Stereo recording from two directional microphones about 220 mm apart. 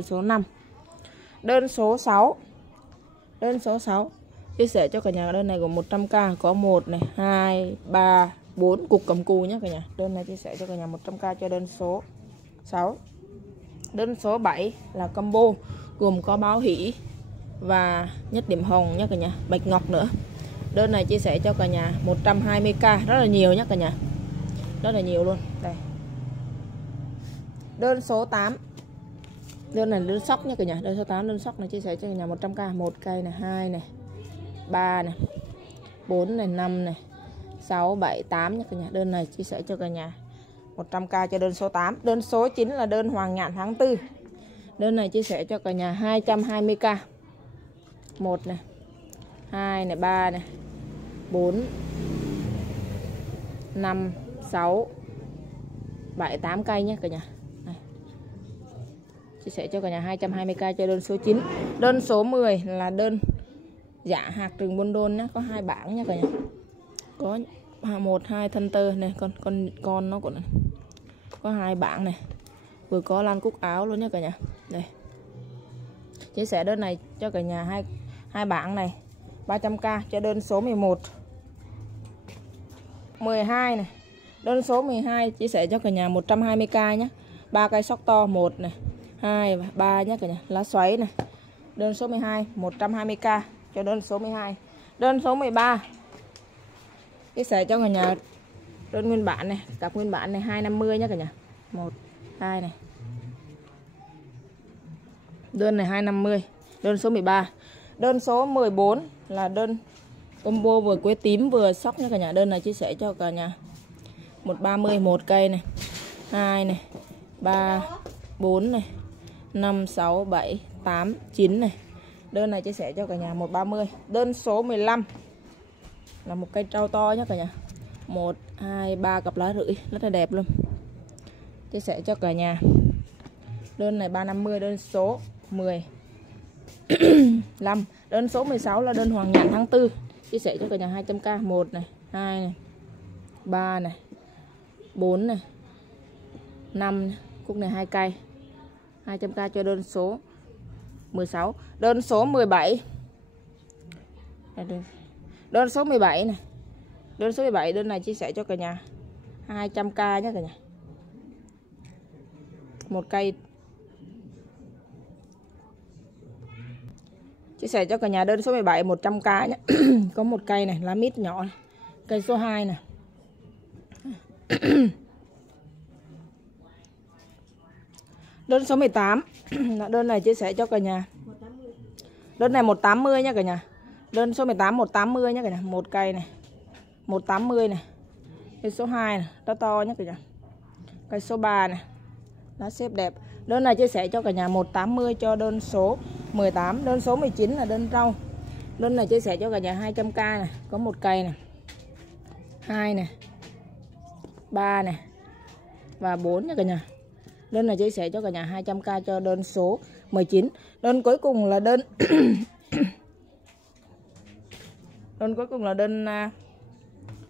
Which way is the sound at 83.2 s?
10° left (ahead or behind).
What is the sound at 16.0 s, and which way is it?
A woman's voice, 35° right (ahead or behind).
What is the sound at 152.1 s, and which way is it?
A woman's voice, 5° right (ahead or behind).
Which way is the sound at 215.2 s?
Centre (ahead or behind).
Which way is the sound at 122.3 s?
20° right (ahead or behind).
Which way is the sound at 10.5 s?
10° left (ahead or behind).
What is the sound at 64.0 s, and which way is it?
Speech, 25° right (ahead or behind).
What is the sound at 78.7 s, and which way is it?
Speech, 10° right (ahead or behind).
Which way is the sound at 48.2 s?
10° right (ahead or behind).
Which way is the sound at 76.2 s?
15° right (ahead or behind).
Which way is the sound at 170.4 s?
5° left (ahead or behind).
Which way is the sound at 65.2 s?
30° right (ahead or behind).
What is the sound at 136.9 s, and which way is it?
Throat clearing, 30° right (ahead or behind).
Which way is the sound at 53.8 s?
10° right (ahead or behind).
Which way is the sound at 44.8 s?
30° right (ahead or behind).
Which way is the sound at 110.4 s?
25° right (ahead or behind).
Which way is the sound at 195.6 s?
5° left (ahead or behind).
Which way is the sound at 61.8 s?
5° left (ahead or behind).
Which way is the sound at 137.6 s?
10° right (ahead or behind).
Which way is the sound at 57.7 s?
5° right (ahead or behind).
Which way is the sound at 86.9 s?
25° right (ahead or behind).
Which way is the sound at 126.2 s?
15° right (ahead or behind).